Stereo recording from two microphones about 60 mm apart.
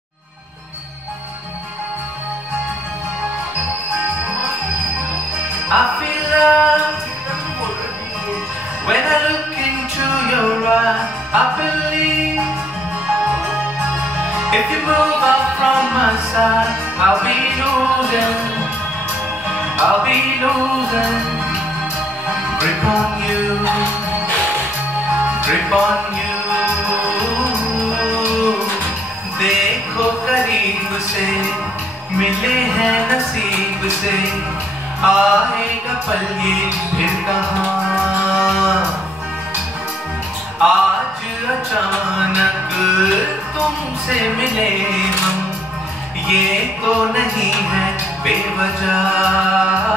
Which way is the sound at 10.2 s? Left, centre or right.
Centre.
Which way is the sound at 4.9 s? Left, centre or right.
Centre.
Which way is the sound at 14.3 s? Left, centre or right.
Centre.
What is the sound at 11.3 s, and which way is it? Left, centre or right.
Music, right.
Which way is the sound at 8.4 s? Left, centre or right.
Centre.